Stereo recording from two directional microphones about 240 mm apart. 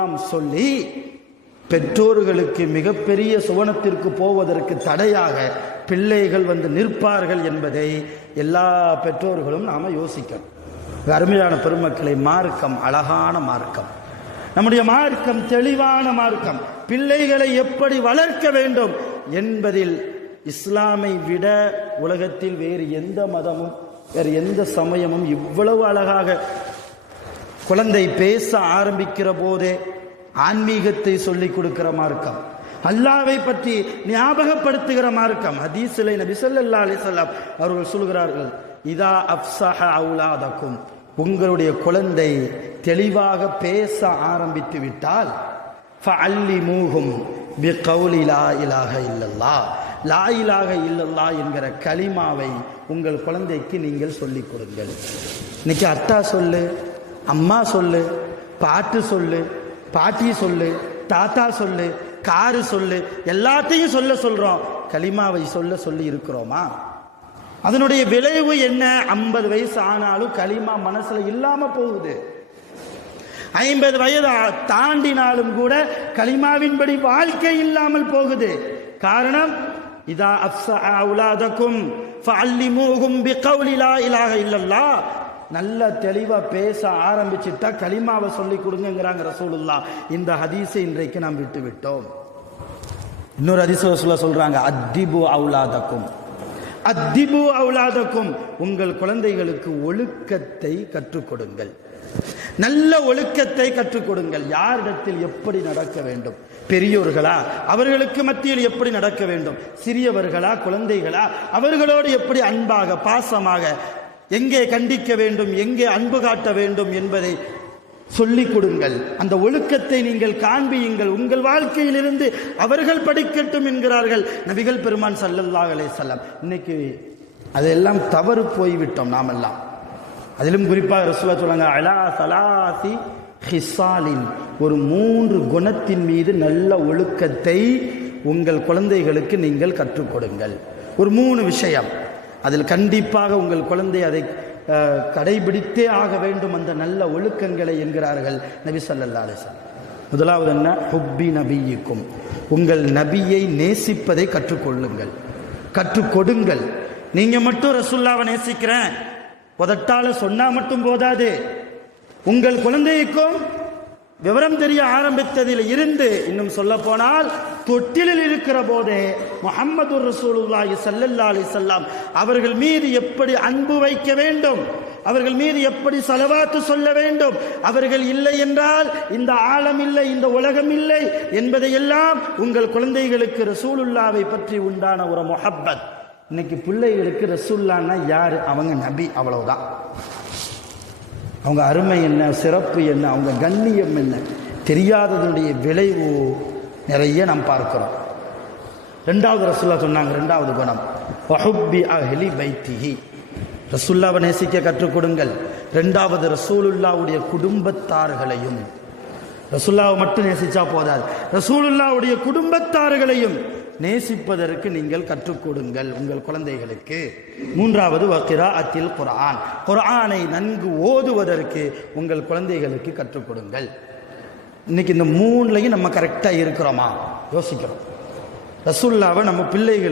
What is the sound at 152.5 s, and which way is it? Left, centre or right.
A man's voice, left.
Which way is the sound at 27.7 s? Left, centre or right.
Left.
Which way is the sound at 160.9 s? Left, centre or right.
Left.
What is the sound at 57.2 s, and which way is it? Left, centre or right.
A man's voice, left.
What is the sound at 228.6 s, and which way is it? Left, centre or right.
A man's voice, left.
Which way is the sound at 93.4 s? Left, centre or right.
Left.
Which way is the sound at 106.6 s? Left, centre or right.
Left.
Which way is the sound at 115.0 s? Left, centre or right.
Left.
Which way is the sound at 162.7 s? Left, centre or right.
Left.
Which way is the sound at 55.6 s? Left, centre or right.
Left.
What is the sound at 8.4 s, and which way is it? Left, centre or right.
A man's voice, left.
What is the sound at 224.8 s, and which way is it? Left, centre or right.
A man's voice, left.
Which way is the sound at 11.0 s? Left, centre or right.
Left.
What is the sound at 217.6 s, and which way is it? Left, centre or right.
A man's voice, left.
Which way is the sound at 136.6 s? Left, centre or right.
Left.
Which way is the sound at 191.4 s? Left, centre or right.
Left.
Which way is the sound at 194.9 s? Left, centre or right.
Left.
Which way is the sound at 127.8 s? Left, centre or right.
Left.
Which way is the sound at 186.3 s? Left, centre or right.
Left.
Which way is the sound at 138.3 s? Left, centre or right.
Left.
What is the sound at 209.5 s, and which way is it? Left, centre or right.
A man's voice, left.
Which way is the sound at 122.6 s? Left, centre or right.
Left.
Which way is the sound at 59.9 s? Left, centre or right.
Left.